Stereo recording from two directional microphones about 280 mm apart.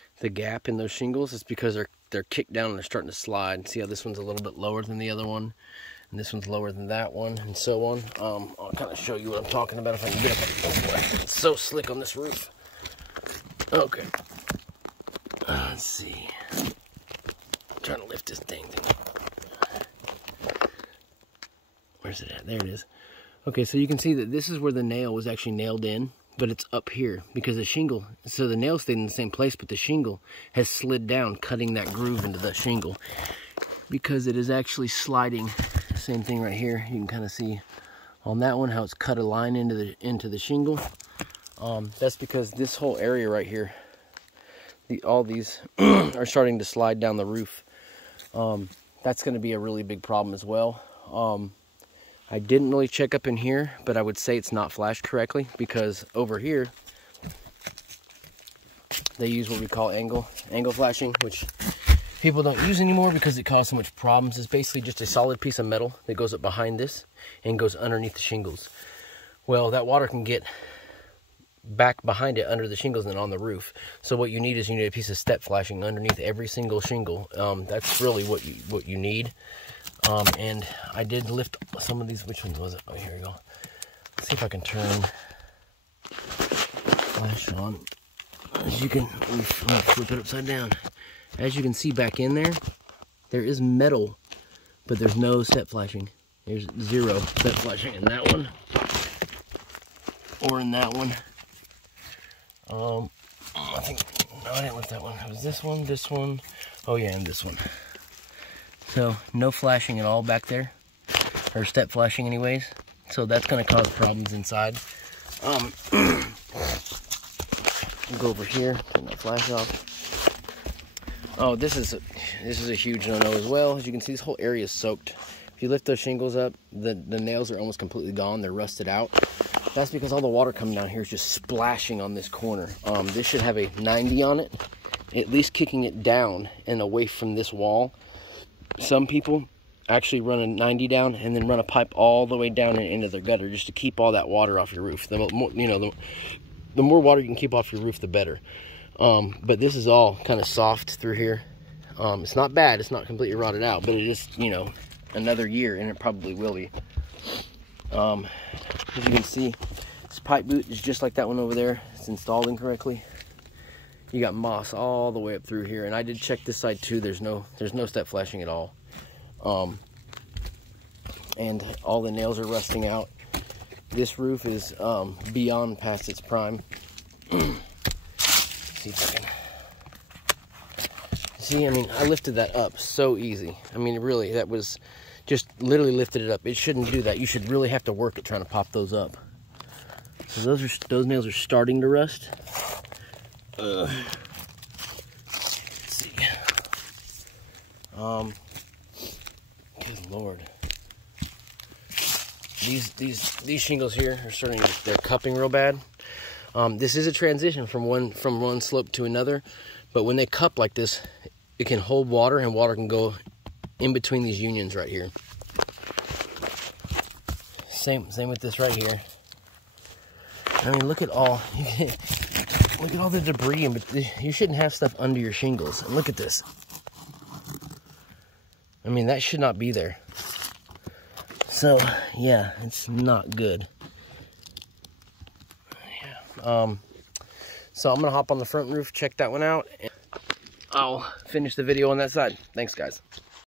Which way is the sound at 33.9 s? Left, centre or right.
Centre.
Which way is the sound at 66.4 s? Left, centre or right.
Centre.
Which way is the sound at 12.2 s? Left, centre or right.
Right.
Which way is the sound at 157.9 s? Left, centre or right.
Left.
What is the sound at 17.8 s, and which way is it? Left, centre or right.
Speech, centre.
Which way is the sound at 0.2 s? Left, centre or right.
Centre.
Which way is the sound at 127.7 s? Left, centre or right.
Left.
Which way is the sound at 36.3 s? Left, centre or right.
Centre.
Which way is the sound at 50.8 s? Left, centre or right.
Left.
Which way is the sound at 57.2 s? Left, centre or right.
Right.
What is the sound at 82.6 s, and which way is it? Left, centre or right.
Speech, left.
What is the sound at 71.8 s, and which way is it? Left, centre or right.
Speech, centre.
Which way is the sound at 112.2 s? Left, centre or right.
Right.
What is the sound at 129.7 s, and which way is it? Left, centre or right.
Speech, left.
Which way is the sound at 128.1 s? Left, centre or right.
Centre.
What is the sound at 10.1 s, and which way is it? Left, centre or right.
Speech, right.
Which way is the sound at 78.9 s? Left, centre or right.
Centre.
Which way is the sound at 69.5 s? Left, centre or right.
Centre.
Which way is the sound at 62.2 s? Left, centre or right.
Centre.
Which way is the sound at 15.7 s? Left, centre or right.
Centre.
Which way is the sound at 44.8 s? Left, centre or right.
Centre.